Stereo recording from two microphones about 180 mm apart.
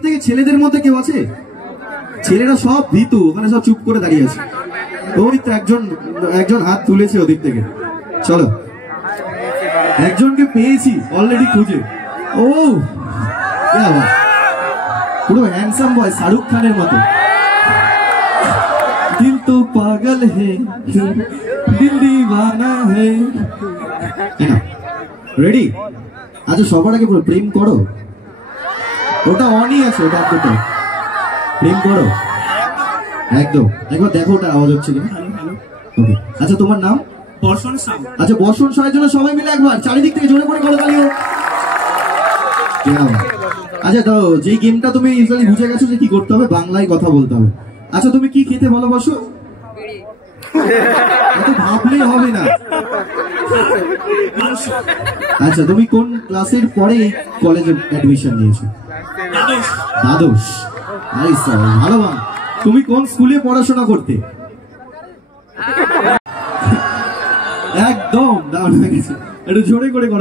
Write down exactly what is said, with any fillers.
ছেলেদের মধ্যে কেউ আছে? ছেলেরা সব ভীতু, ওখানে সব চুপ করে দাঁড়িয়ে আছে। ওই তো একজন একজন হাত তুলেছে ওদিক থেকে। চলো, একজনকে পেয়েছি অলরেডি খুঁজে। ও পুরো হ্যান্ডসাম বয়, শাহরুখ খানের মতো। দিল তো পাগল হে, দিল দিওয়ানা হে। রেডি? আচ্ছা, সবার আগে প্রেম করো। ওটা অনই আছে, ওটা আপনার প্রেম করো একদম। একবার দেখো ওটা আওয়াজ হচ্ছে কিনা। ওকে, আচ্ছা তোমার নাম? বর্ষণ সাউ। আচ্ছা, বর্ষণ সাউয়ের জন্য সবাই মিলে একবার চারিদিক থেকে জোরে করে করো তালিও। আচ্ছা, তো যেই গেমটা তুমি ইউজুয়ালি বুঝে গেছো যে কি করতে হবে, বাংলায় কথা বলতে হবে। আচ্ছা, তুমি কি খেতে ভালোবাসো? এত ভাবলেই হবে না। আচ্ছা, তুমি কোন ক্লাসের পরে কলেজে অ্যাডমিশন নিয়েছো? দ্বাদশ। ভালো। তুমি কোন স্কুলে পড়াশোনা করতে? একদম দারুণ হয়ে গেছে, একটু জোরে করে করো।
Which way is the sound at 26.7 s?
70° right (ahead or behind).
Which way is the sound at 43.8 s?
35° right (ahead or behind).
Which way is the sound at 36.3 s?
35° right (ahead or behind).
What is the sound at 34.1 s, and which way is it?
A man's voice, 35° right (ahead or behind).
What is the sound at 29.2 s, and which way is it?
Speech, 40° right (ahead or behind).